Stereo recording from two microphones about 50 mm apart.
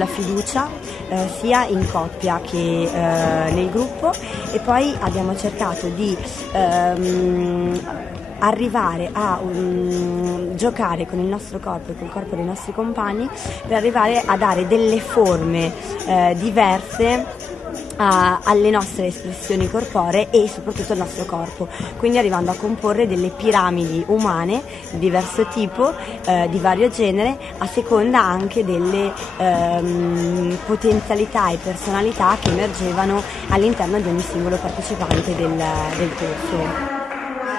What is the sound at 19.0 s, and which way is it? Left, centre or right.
A woman's voice, centre.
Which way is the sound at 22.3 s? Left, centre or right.
Centre.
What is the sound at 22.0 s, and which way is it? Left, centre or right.
A woman's voice, centre.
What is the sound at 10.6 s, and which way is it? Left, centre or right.
A woman's voice, centre.